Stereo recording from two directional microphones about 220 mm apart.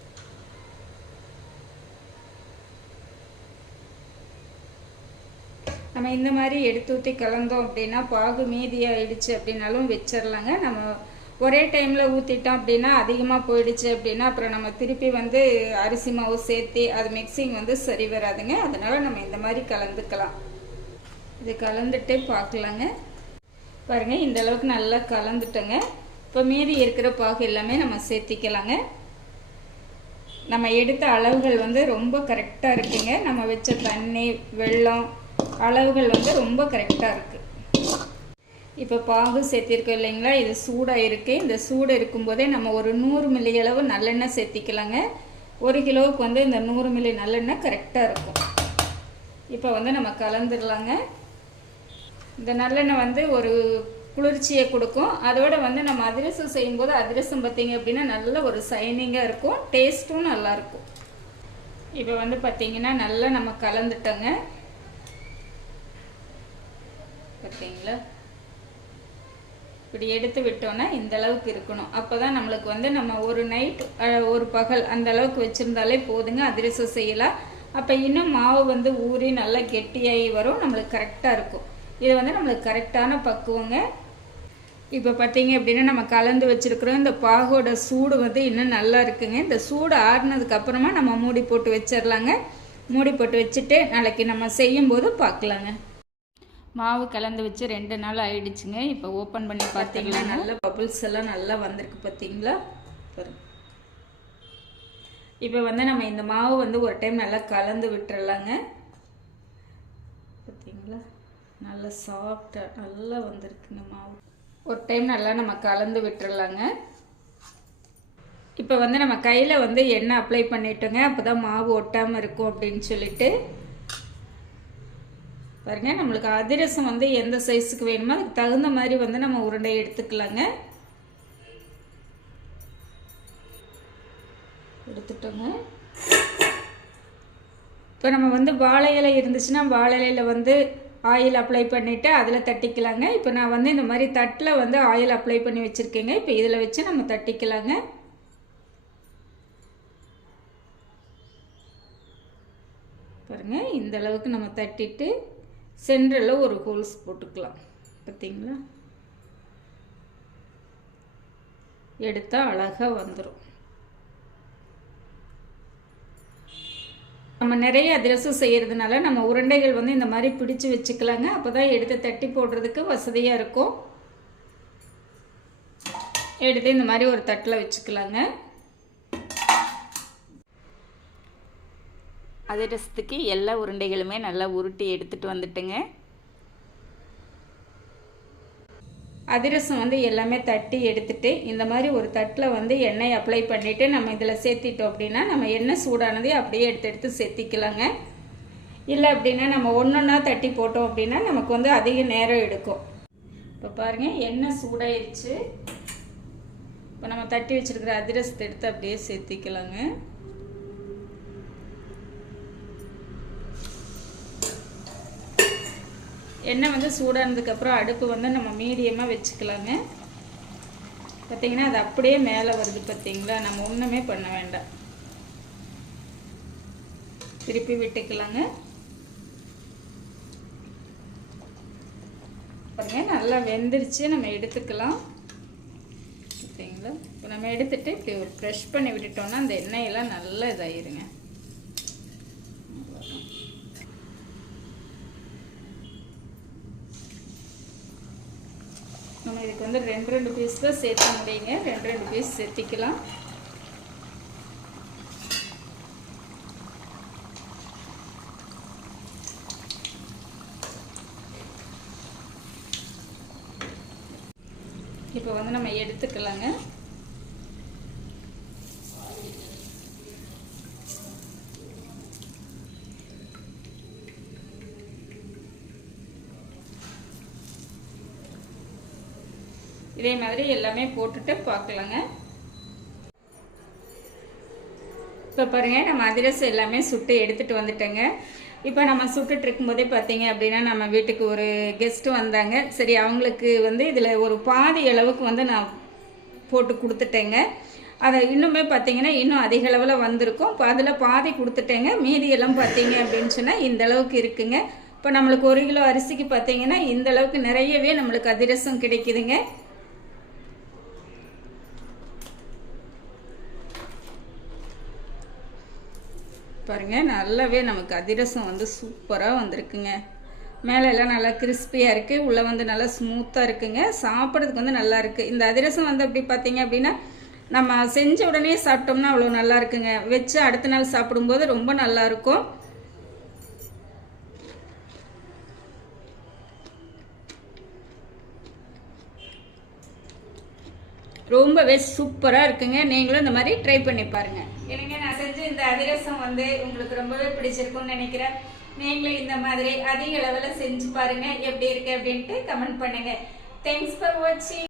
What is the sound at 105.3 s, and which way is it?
Speech, 50° right (ahead or behind).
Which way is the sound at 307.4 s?
50° right (ahead or behind).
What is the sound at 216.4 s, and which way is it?
A woman's voice, 50° right (ahead or behind).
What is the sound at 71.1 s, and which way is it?
A woman's voice, 50° right (ahead or behind).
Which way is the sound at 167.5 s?
50° right (ahead or behind).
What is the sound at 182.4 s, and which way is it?
A woman's voice, 5° left (ahead or behind).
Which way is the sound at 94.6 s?
45° right (ahead or behind).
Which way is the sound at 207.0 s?
50° right (ahead or behind).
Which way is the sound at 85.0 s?
50° right (ahead or behind).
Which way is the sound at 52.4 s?
50° right (ahead or behind).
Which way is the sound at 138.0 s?
45° right (ahead or behind).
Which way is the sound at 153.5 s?
50° right (ahead or behind).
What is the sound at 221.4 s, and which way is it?
A woman's voice, 45° right (ahead or behind).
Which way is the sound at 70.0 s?
50° right (ahead or behind).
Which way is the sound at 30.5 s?
35° right (ahead or behind).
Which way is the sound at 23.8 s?
40° right (ahead or behind).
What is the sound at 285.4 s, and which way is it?
A woman's voice, 50° right (ahead or behind).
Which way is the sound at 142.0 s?
50° right (ahead or behind).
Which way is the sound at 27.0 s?
50° right (ahead or behind).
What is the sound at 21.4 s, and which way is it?
A woman's voice, 45° right (ahead or behind).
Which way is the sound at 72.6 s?
50° right (ahead or behind).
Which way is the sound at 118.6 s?
50° right (ahead or behind).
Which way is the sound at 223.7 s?
45° right (ahead or behind).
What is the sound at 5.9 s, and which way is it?
A woman's voice, 45° right (ahead or behind).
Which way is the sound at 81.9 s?
50° right (ahead or behind).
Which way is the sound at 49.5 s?
30° right (ahead or behind).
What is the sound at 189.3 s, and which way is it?
A woman's voice, 45° right (ahead or behind).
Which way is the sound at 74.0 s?
50° right (ahead or behind).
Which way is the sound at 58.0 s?
50° right (ahead or behind).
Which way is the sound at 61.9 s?
50° right (ahead or behind).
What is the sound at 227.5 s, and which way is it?
A woman's voice, 50° right (ahead or behind).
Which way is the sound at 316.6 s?
55° right (ahead or behind).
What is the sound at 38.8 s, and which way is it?
A woman's voice, 35° right (ahead or behind).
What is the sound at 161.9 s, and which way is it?
A woman's voice, 50° right (ahead or behind).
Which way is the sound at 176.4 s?
50° right (ahead or behind).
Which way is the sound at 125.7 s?
50° right (ahead or behind).